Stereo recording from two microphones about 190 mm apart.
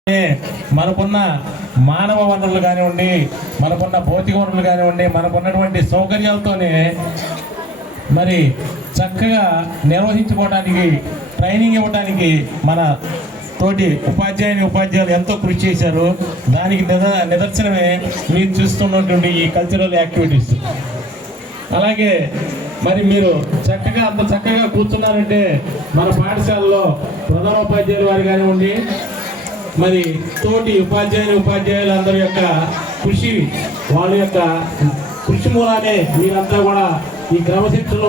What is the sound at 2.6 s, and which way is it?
A man's voice, 55° right (ahead or behind).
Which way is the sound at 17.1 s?
75° right (ahead or behind).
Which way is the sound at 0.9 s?
85° right.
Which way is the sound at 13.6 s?
90° right.